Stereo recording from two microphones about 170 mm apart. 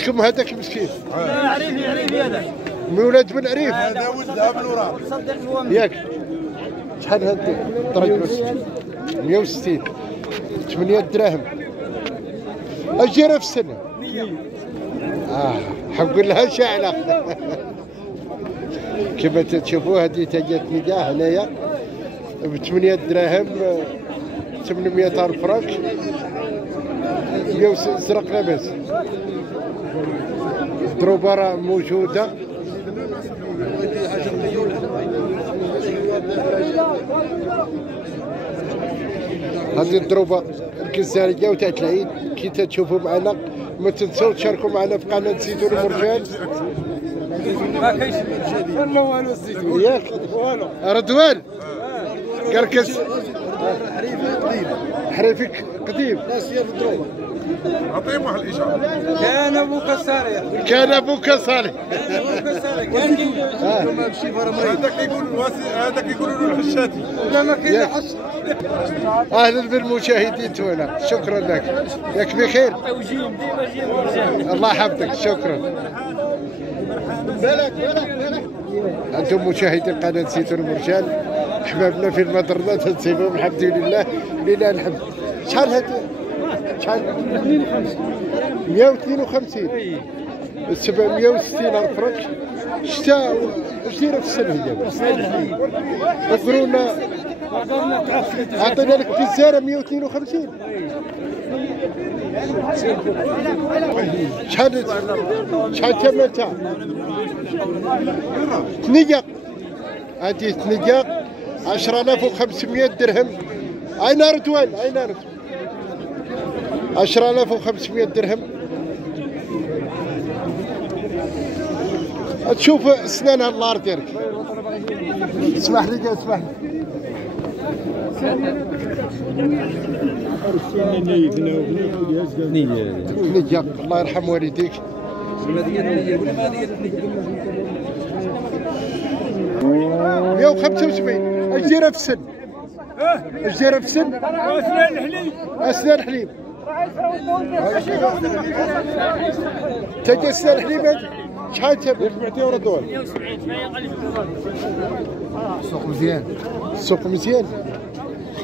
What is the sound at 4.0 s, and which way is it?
A man's voice, 40° left (ahead or behind).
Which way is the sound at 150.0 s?
10° right (ahead or behind).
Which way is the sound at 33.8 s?
60° right (ahead or behind).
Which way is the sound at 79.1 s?
5° right (ahead or behind).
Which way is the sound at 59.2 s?
20° right (ahead or behind).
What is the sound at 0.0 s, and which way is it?
A man's voice, centre (ahead or behind).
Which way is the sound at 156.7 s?
20° right (ahead or behind).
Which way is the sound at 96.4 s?
5° left (ahead or behind).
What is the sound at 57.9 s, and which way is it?
Speech, 10° left (ahead or behind).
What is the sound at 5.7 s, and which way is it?
A man's voice, 5° left (ahead or behind).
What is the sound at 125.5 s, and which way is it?
Speech, 20° left (ahead or behind).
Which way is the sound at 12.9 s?
Centre (ahead or behind).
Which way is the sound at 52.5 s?
Centre (ahead or behind).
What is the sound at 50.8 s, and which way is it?
A man's voice, 5° left (ahead or behind).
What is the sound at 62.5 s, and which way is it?
Speech, 25° right (ahead or behind).